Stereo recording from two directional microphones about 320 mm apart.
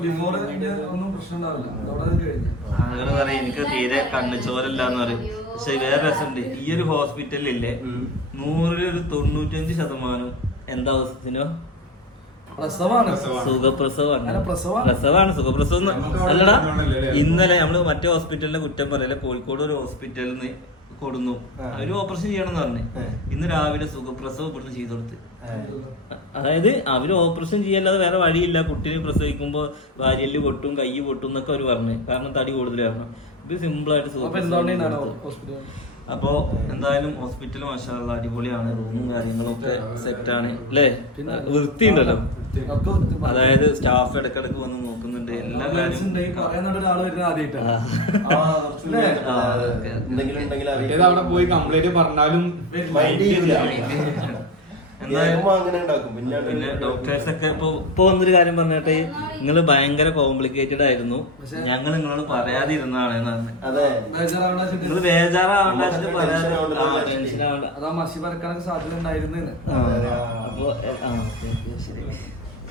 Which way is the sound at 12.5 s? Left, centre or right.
Centre.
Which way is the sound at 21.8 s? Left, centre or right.
Centre.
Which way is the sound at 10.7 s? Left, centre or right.
Centre.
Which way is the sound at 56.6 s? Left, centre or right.
Centre.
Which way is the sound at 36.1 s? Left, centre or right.
Centre.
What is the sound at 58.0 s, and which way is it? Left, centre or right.
A man's voice, left.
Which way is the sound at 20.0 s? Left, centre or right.
Centre.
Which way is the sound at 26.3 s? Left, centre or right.
Left.